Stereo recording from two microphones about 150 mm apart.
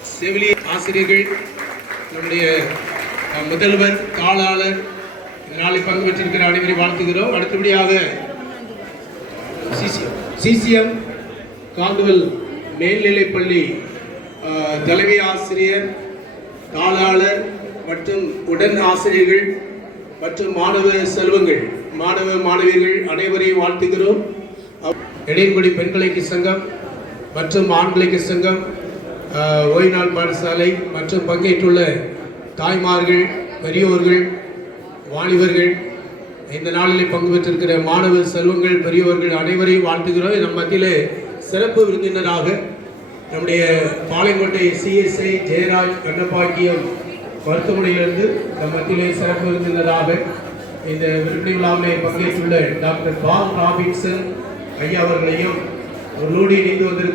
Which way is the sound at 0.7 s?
90° left.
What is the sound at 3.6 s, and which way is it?
Speech, 90° left.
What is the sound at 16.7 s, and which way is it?
A man's voice, 75° left (ahead or behind).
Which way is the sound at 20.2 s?
55° left (ahead or behind).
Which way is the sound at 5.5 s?
75° left (ahead or behind).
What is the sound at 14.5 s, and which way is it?
Speech, 90° left.